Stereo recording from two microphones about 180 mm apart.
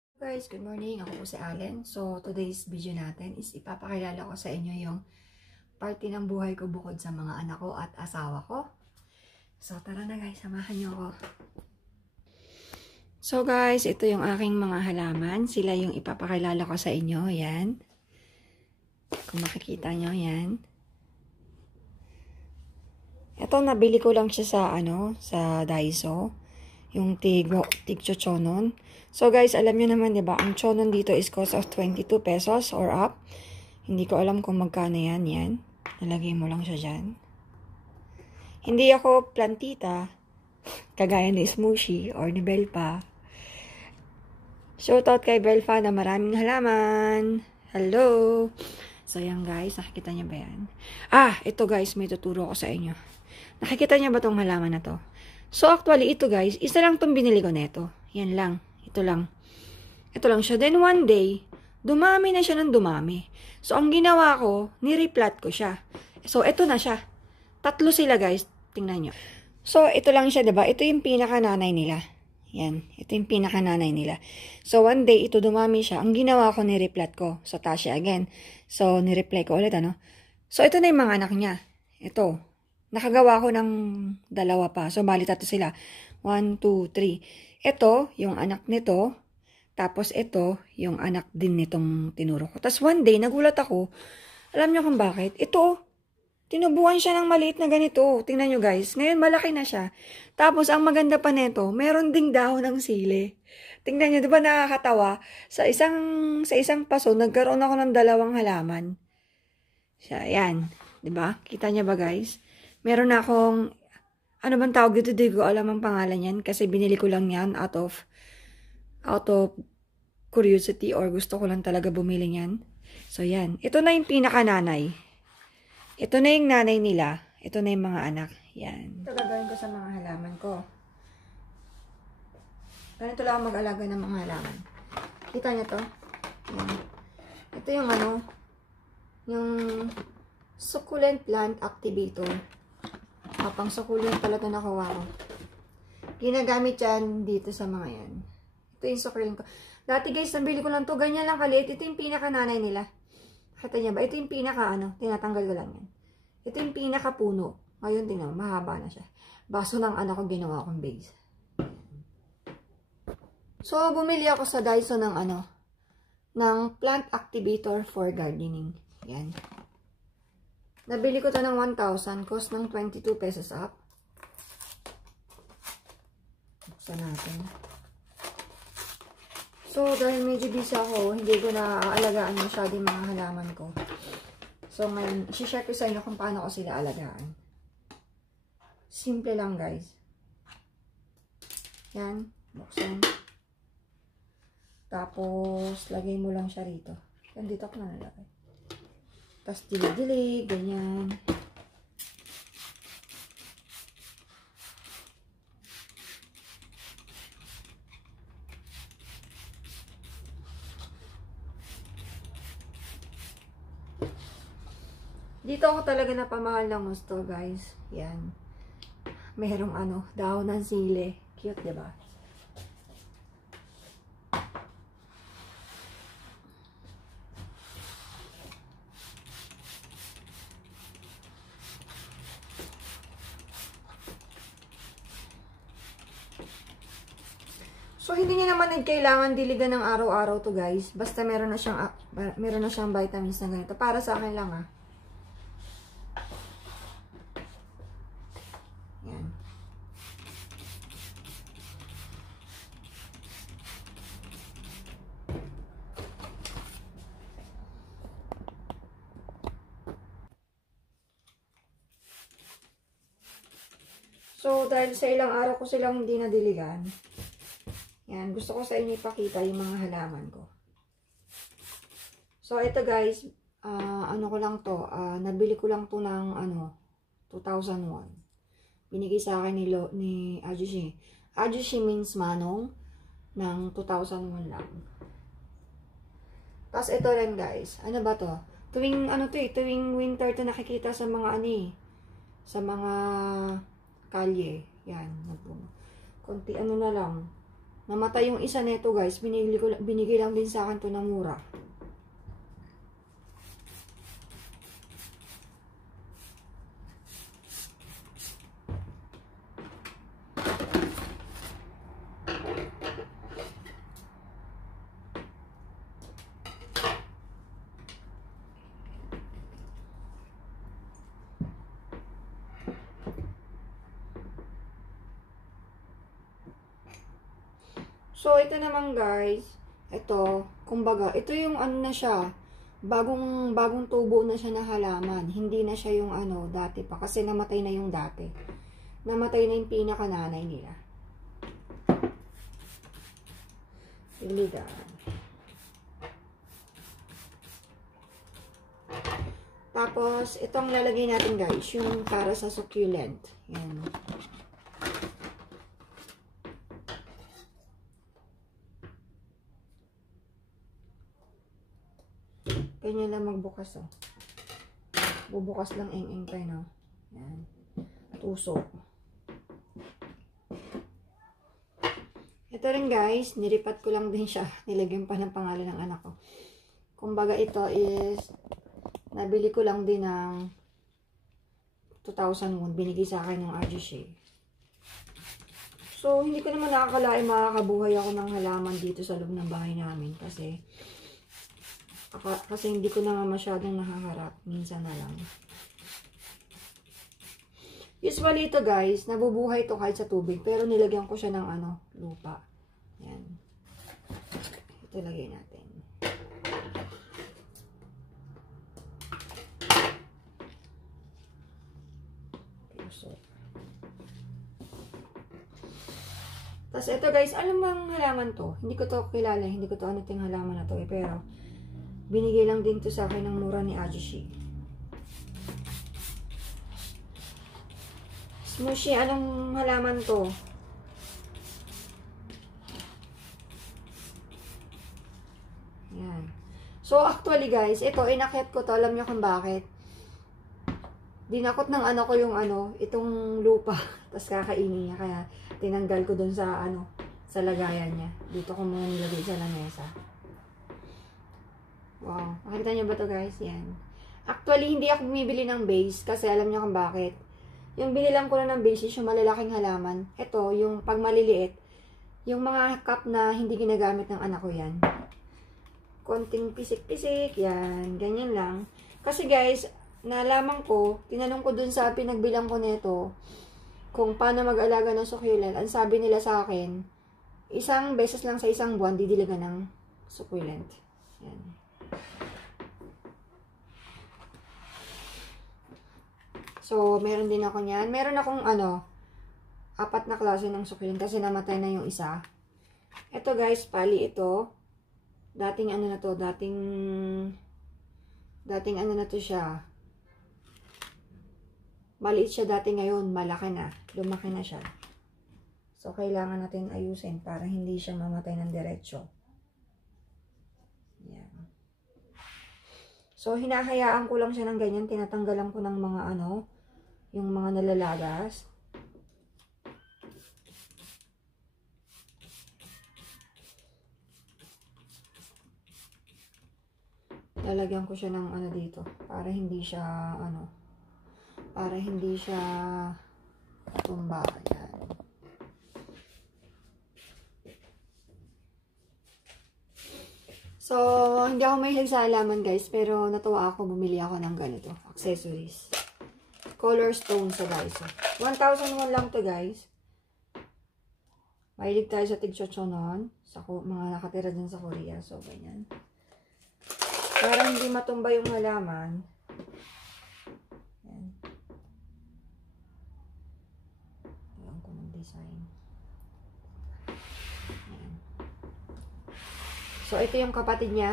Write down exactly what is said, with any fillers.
Guys, good morning. Ako po si Allen. So, today's video natin is ipapakilala ko sa inyo yung parte ng buhay ko bukod sa mga anak ko at asawa ko. So, tara na guys, samahan nyo ako. So guys, ito yung aking mga halaman. Sila yung ipapakilala ko sa inyo. Yan. Kung makikita nyo, yan. Ito, nabili ko lang siya sa, ano, sa Daiso. Yung tig, tig chochonon. So guys, alam nyo naman, diba, ang chonon dito is cost of twenty-two pesos or up. Hindi ko alam kung magkano yan, yan. Nalagay mo lang siya dyan. Hindi ako plantita, kagaya ni Smooshy or ni Belpa. Shoutout kay Belpa na maraming halaman. Hello! So yan guys, nakikita niyo ba yan? Ah, ito guys, may tuturo ko sa inyo. Nakikita niyo ba tong halaman na to? So actually, ito guys, isa lang tong binili ko neto. Yan lang. Ito lang. Ito lang siya. Then one day, dumami na siya ng dumami. So, ang ginawa ko, nireplat ko siya. So, ito na siya. Tatlo sila guys. Tingnan nyo. So, ito lang siya, diba? Ito yung pinaka-nanay nila. Yan. Ito yung pinaka-nanay nila. So, one day, ito dumami siya. Ang ginawa ko, nireplat ko. So, Tasha again. So, nireply ko ulit, ano? So, ito na yung mga anak niya. Ito. Nakagawa ko ng dalawa pa. So, bali tatlo sila. One, two, three. Ito, yung anak nito. Tapos ito, yung anak din nitong tinuro ko. Tapos one day, nagulat ako. Alam nyo kung bakit? Ito, tinubuan siya ng maliit na ganito. Tingnan nyo guys. Ngayon, malaki na siya. Tapos, ang maganda pa nito, meron ding dahon ng sili. Tingnan nyo, di ba nakakatawa? Sa isang, sa isang paso, nagkaroon ako ng dalawang halaman. Siya, yan. Di ba? Kita nyo ba guys? Meron na akong... Ano bang tawag dito? Di ko alam ang pangalan yan. Kasi binili ko lang yan out of out of curiosity or gusto ko lang talaga bumili yan. So, yan. Ito na yung pinaka-nanay. Ito na yung nanay nila. Ito na yung mga anak. Yan. Ito gagawin ko sa mga halaman ko. Ganito lang mag-alaga ng mga halaman. Kita nyo to? Yan. Ito yung ano, yung succulent plant activator. Ah, pang succulent pala ito nakuha ko. Ginagamit yan dito sa mga yan. Ito yung succulent ko. Dati guys, nabili ko lang to. Ganyan lang kaliit. Ito yung pinaka-nanay nila. Kita niya ba? Ito yung pinaka, ano, tinatanggal ko lang yan. Ito yung pinaka-puno. Ngayon, tingnan, mahaba na siya. Baso ng anak ko, ginawa akong base. So, bumili ako sa Daiso ng, ano, ng plant activator for gardening. Yan. Nabili ko to ng one thousand. Cost ng twenty-two pesos up. Buksan natin. So, dahil medyo busy ako, hindi ko na aalagaan masyado yung mga halaman ko. So, ngayon, isi-share ko sa inyo kung paano ko sila alagaan. Simple lang, guys. Yan. Buksan. Tapos, lagay mo lang siya rito. Yan, dito ako na nalagay. Tapos, dilig-dilig, ganyan. Dito ako talaga napamahal ng gusto, guys. Yan. Merong ano, dahon ng sili. Cute, diba? So, hindi niya naman kailangan diligan ng araw-araw to, guys. Basta meron na siyang, meron na siyang vitamins na ganito. Para sa akin lang, ah. So, dahil sa ilang araw ko silang hindi nadiligan, yan, gusto ko sa inyo ipakita yung mga halaman ko. So, ito guys, uh, ano ko lang to, uh, nabili ko lang to ng, ano, two thousand one. Binigay sa akin ni, Lo, ni Ajushi. Ajushi means manong, ng two thousand one lang. Tapos, ito rin guys, ano ba to? Tuwing, ano to eh, tuwing winter to nakikita sa mga, ano eh, sa mga kalye. Yan. Konti ano na lang. Namatay yung isa neto guys. Binigay, ko, binigay lang din sa akin to na mura. So, ito naman guys, ito, kumbaga, ito yung ano na siya, bagong, bagong tubo na siya na halaman. Hindi na siya yung ano, dati pa. Kasi namatay na yung dati. Namatay na yung pinaka-nanay nila. Piligan. Tapos, itong lalagay natin guys, yung para sa succulent. Yan. Ganyan lang magbukas, oh. Bubukas lang eng-eng tayo, no? Yan. At usok. Ito rin, guys. Niripat ko lang din siya. Nilagyan pa ng pangalan ng anak ko. Kumbaga, ito is nabili ko lang din ng two thousand won. Binigay sa akin ng R G Shea. So, hindi ko naman nakakalain makakabuhay ako ng halaman dito sa loob ng bahay namin. Kasi Kasi hindi ko na masyadong nakaharap. Minsan na lang. Usually ito guys, nabubuhay ito kahit sa tubig. Pero nilagyan ko siya ng ano, lupa. Yan. Ito lagay natin. Puso. Tapos ito guys, alam mo ang halaman to? Hindi ko to kilala. Hindi ko to ano ting halaman na to eh. Pero binigay lang din to sa akin ng mura ni Ajishi. Smushy, anong halaman to? Yan. So, actually guys, ito, inakyat ko to. Alam niyo kung bakit? Dinakot ng ano ko yung ano, itong lupa. Tapos kakainin niya. Kaya, tinanggal ko dun sa ano, sa lagayan niya. Dito ko muna nilagay sa lamesa. Wow. Makikita niyo ba to guys? Yan. Actually, hindi ako bumibili ng base kasi alam niyo kung bakit. Yung binilang ko na ng base is yung malalaking halaman. Ito, yung pag maliliit, yung mga cup na hindi ginagamit ng anak ko yan. Konting pisik-pisik, yan. Ganyan lang. Kasi guys, nalaman ko, tinanong ko dun sa pinagbilang ko nito kung paano mag-alaga ng succulent. Ang sabi nila sa akin, isang beses lang sa isang buwan, didiligan ng succulent. Yan. So, meron din ako niyan. Meron akong, ano, apat na klase ng succulent kasi namatay na yung isa. Ito, guys, pali ito. Dating, ano na to, dating, dating, ano na to siya. Maliit siya dati ngayon, malaki na. Lumaki na siya. So, kailangan natin ayusin para hindi siya mamatay ng diretso. Yan. So, hinahayaan ko lang siya ng ganyan. Tinatanggalan ko ng mga ano, yung mga nalalagas. Lalagyan ko siya ng ano dito. Para hindi siya, ano, para hindi siya tumba. Yan. So, hindi ako mahilig sa halaman guys, pero natuwa ako, bumili ako ng ganito, accessories. Color stones sa guys. one thousand won lang to guys. Mahilig tayo sa tig-chochonon, sa mga nakatira dyan sa Korea. So, ganyan. Para hindi matumba yung halaman. Yan. Ayan ko ng design. Yan. So, ito yung kapatid niya.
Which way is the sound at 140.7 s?
25° right (ahead or behind).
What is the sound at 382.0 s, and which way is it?
Speech, 30° right (ahead or behind).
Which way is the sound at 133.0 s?
15° left (ahead or behind).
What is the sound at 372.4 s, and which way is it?
A woman's voice, 35° right (ahead or behind).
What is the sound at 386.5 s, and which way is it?
Speech, 30° right (ahead or behind).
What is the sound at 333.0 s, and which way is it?
Speech, 35° right (ahead or behind).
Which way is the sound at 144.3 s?
20° right (ahead or behind).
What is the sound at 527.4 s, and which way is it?
Speech, 35° right (ahead or behind).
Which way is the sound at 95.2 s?
5° left (ahead or behind).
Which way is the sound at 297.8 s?
35° right (ahead or behind).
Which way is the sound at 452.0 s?
30° right (ahead or behind).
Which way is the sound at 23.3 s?
10° left (ahead or behind).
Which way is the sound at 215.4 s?
5° right (ahead or behind).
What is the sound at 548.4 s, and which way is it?
Speech, 30° right (ahead or behind).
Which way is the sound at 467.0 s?
25° right (ahead or behind).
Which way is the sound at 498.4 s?
30° right (ahead or behind).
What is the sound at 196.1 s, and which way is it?
Speech, 20° right (ahead or behind).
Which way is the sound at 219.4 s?
15° right (ahead or behind).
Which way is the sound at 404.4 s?
30° right (ahead or behind).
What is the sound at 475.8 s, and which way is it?
A woman's voice, 25° right (ahead or behind).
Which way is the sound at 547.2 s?
5° right (ahead or behind).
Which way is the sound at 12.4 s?
Centre (ahead or behind).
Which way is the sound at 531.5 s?
30° right (ahead or behind).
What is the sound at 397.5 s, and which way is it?
Speech, 30° right (ahead or behind).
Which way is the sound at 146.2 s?
20° right (ahead or behind).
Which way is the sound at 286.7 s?
20° right (ahead or behind).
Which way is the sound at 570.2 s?
30° right (ahead or behind).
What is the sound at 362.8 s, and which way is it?
Speech, 35° right (ahead or behind).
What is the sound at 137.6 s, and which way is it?
A woman's voice, 20° right (ahead or behind).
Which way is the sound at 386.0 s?
20° right (ahead or behind).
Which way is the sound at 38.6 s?
Centre (ahead or behind).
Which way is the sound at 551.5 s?
25° right (ahead or behind).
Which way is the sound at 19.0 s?
5° left (ahead or behind).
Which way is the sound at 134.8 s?
15° right (ahead or behind).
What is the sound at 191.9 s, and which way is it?
Speech, 20° right (ahead or behind).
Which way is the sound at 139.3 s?
25° right (ahead or behind).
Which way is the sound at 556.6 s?
10° right (ahead or behind).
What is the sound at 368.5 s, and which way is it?
Speech, 15° right (ahead or behind).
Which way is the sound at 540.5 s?
35° right (ahead or behind).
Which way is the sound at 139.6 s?
Centre (ahead or behind).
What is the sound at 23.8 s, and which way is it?
Speech, 5° left (ahead or behind).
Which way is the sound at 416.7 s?
30° right (ahead or behind).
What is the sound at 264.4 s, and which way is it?
A woman's voice, 30° right (ahead or behind).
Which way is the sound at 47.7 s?
Centre (ahead or behind).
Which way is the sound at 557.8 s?
30° right (ahead or behind).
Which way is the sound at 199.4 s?
20° right (ahead or behind).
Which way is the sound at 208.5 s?
Centre (ahead or behind).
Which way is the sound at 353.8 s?
20° right (ahead or behind).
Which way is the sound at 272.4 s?
30° right (ahead or behind).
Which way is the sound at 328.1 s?
35° right (ahead or behind).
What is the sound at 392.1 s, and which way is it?
Speech, 25° right (ahead or behind).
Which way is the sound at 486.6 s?
30° right (ahead or behind).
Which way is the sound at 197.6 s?
Centre (ahead or behind).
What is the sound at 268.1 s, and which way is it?
A woman's voice, 35° right (ahead or behind).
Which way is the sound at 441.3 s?
25° right (ahead or behind).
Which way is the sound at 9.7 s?
5° right (ahead or behind).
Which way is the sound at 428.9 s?
30° right (ahead or behind).